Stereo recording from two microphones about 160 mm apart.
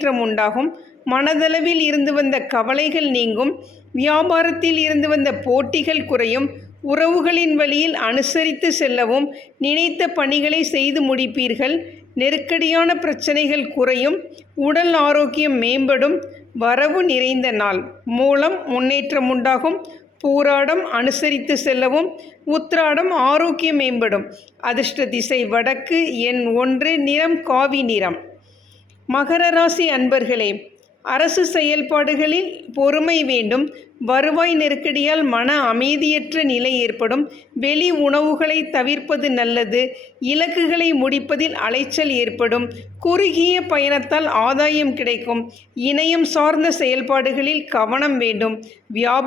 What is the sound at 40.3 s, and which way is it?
Speech, 5° left (ahead or behind).